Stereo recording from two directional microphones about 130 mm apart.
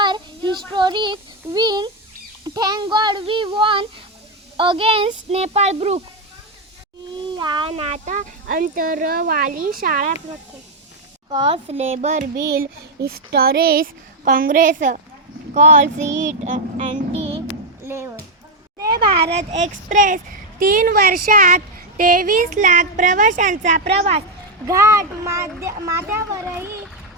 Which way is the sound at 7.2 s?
35° right (ahead or behind).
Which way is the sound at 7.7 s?
55° right (ahead or behind).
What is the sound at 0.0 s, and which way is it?
A child's voice, 35° right (ahead or behind).